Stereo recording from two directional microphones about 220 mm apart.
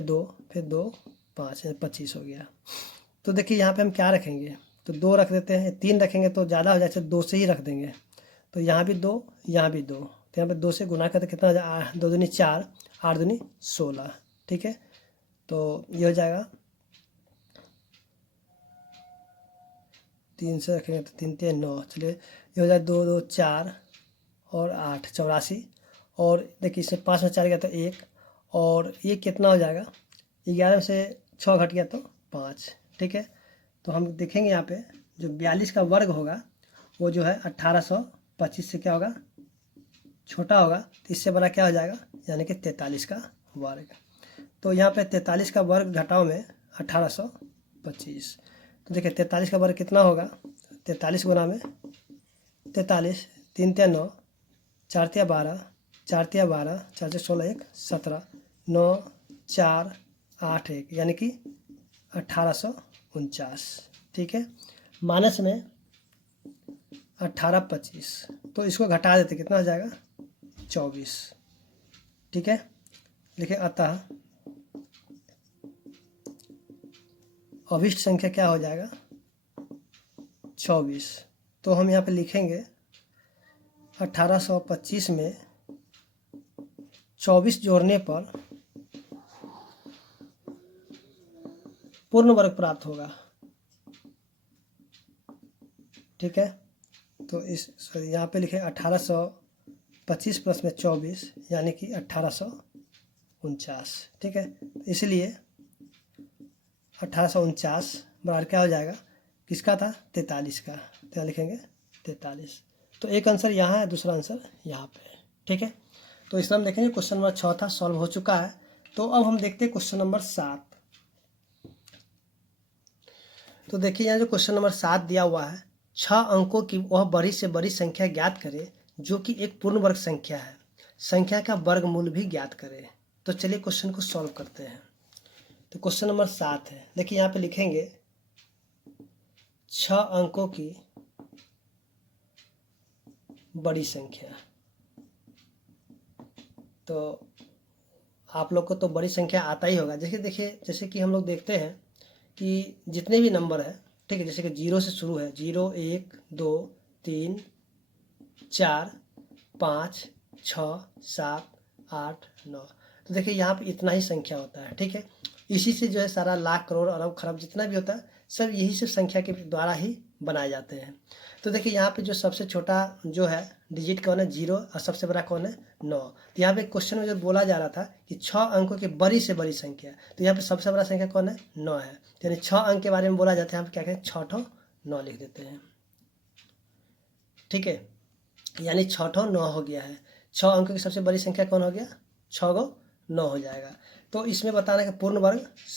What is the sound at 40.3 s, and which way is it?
Speech, 45° left (ahead or behind).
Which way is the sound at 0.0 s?
40° left (ahead or behind).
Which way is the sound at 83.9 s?
40° left (ahead or behind).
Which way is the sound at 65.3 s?
30° left (ahead or behind).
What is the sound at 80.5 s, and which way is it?
Speech, 40° left (ahead or behind).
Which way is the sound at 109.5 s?
40° left (ahead or behind).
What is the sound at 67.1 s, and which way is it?
Speech, 40° left (ahead or behind).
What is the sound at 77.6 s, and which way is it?
Speech, 40° left (ahead or behind).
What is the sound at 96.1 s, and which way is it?
Speech, 30° left (ahead or behind).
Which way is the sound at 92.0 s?
30° left (ahead or behind).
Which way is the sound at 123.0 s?
15° left (ahead or behind).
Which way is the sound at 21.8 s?
40° left (ahead or behind).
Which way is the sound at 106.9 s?
35° left (ahead or behind).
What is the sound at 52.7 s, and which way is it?
Speech, 35° left (ahead or behind).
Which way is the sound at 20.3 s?
40° left (ahead or behind).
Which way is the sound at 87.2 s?
35° left (ahead or behind).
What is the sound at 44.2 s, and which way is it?
Speech, 45° left (ahead or behind).